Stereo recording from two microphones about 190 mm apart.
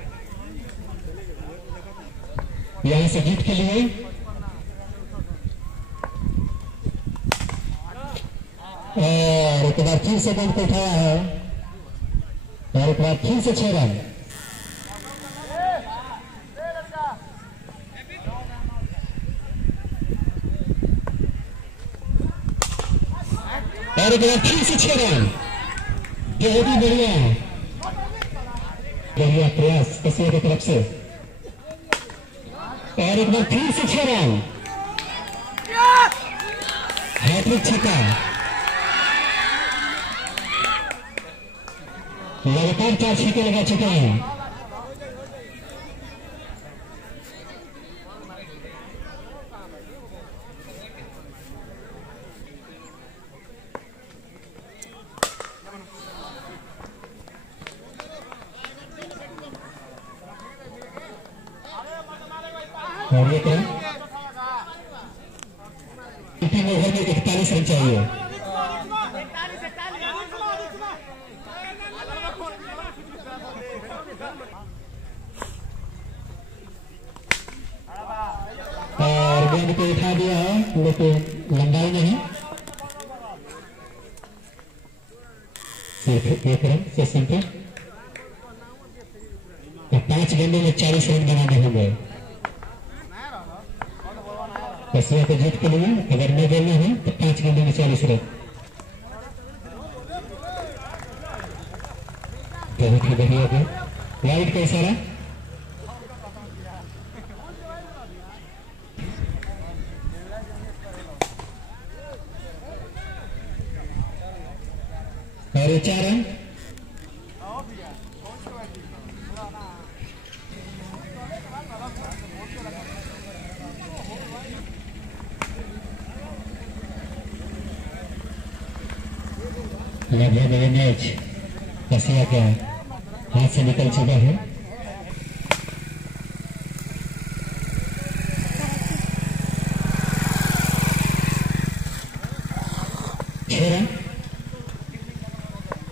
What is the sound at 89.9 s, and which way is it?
A man's voice, 35° left (ahead or behind).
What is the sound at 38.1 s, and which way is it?
Run, 65° right (ahead or behind).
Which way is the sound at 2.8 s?
35° left (ahead or behind).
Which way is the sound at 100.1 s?
10° left (ahead or behind).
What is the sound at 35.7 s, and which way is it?
Run, 10° right (ahead or behind).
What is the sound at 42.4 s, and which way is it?
A man's voice, 35° left (ahead or behind).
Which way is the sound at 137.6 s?
60° right (ahead or behind).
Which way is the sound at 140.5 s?
30° left (ahead or behind).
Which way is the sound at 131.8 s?
40° left (ahead or behind).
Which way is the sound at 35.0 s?
60° left (ahead or behind).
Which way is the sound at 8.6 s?
35° left (ahead or behind).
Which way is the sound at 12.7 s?
15° left (ahead or behind).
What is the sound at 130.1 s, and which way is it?
A man's voice, 70° left (ahead or behind).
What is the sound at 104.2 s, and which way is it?
Speech, 40° left (ahead or behind).